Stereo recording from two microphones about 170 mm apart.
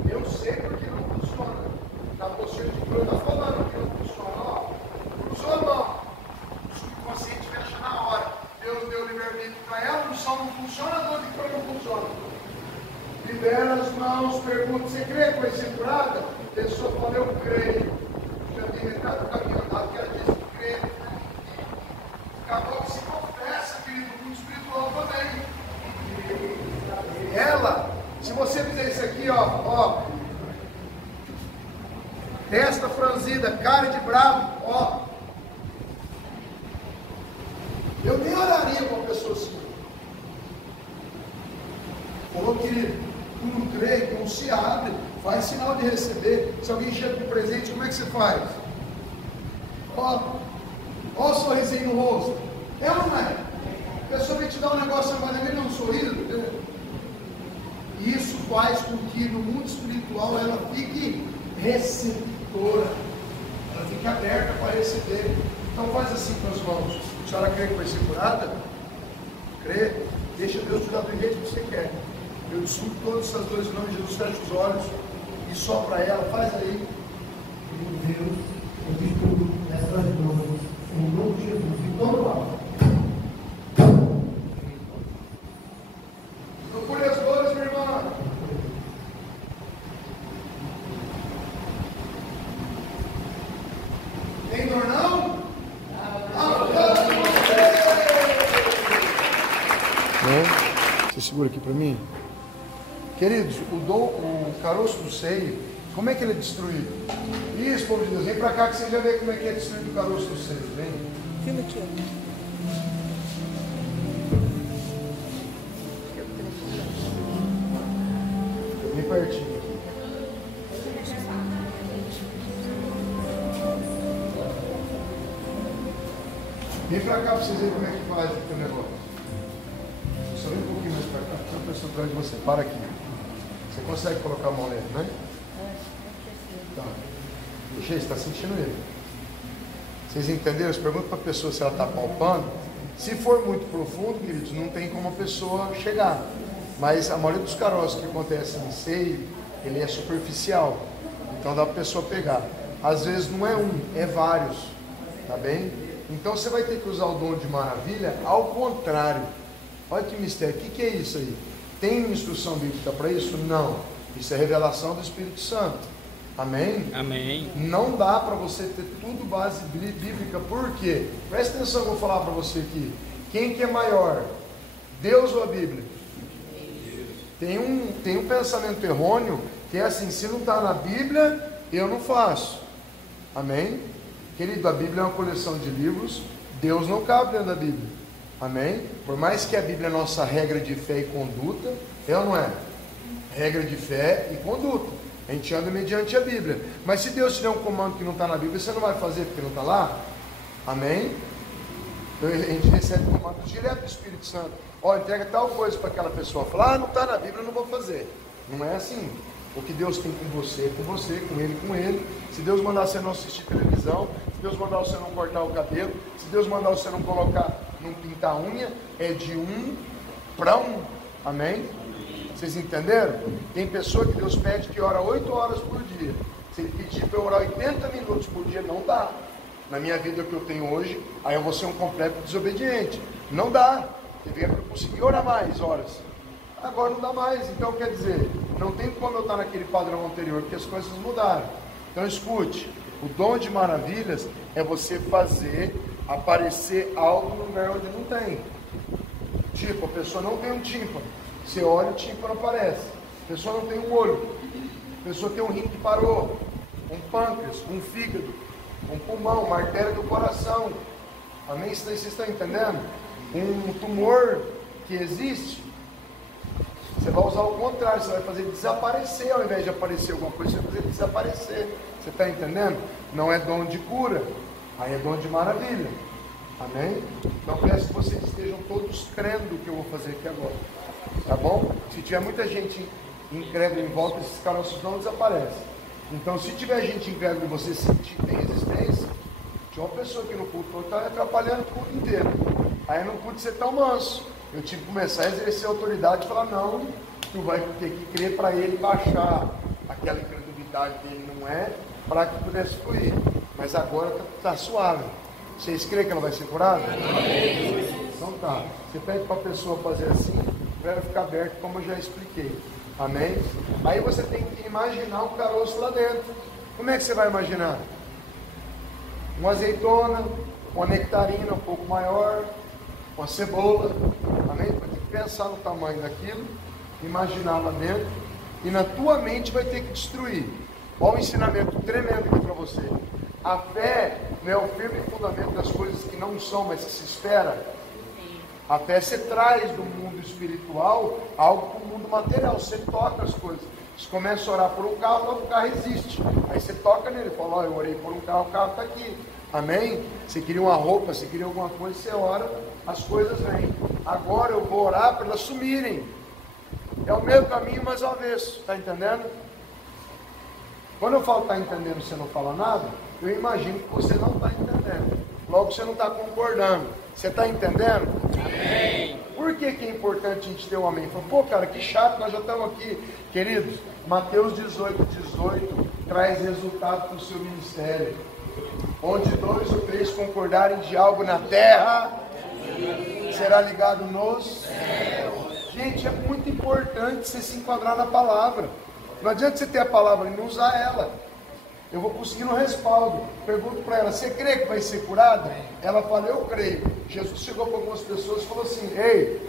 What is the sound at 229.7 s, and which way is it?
A man's voice, 5° right (ahead or behind).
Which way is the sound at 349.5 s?
Centre (ahead or behind).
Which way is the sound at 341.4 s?
10° left (ahead or behind).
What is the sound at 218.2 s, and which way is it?
A man's voice, centre (ahead or behind).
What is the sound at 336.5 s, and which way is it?
A man's voice, centre (ahead or behind).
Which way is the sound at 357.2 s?
5° left (ahead or behind).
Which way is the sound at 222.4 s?
Centre (ahead or behind).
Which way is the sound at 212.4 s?
5° left (ahead or behind).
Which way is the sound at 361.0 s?
10° left (ahead or behind).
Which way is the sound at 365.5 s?
5° left (ahead or behind).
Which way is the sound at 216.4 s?
15° left (ahead or behind).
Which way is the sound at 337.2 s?
15° left (ahead or behind).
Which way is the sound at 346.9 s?
5° left (ahead or behind).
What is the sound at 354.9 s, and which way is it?
A man's voice, centre (ahead or behind).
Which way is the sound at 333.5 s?
10° left (ahead or behind).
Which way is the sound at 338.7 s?
5° left (ahead or behind).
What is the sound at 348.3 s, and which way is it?
A man's voice, 10° left (ahead or behind).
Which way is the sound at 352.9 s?
10° left (ahead or behind).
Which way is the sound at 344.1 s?
10° right (ahead or behind).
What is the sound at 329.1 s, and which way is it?
A man's voice, centre (ahead or behind).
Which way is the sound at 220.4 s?
5° left (ahead or behind).